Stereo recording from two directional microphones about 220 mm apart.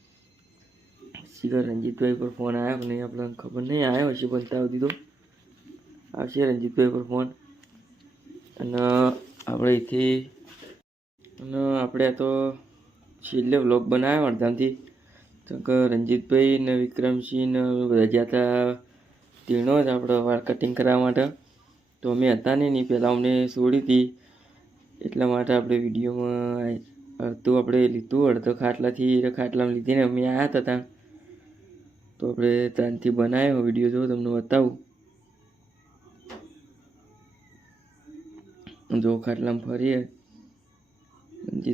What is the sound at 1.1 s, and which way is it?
Speech, 10° right (ahead or behind).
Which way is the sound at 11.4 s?
5° right (ahead or behind).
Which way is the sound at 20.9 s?
5° right (ahead or behind).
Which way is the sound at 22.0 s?
5° right (ahead or behind).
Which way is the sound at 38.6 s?
5° right (ahead or behind).